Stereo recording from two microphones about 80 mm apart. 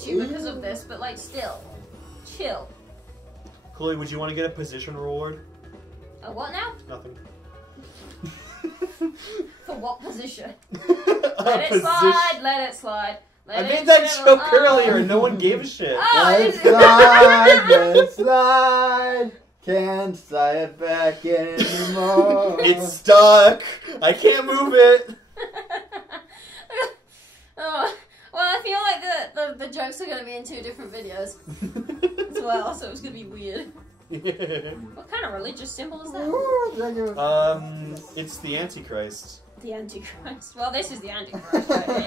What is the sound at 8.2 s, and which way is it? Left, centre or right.
Laughter, right.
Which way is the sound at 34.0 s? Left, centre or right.
Right.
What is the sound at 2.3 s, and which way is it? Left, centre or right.
A woman's voice, right.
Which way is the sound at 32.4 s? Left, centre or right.
Right.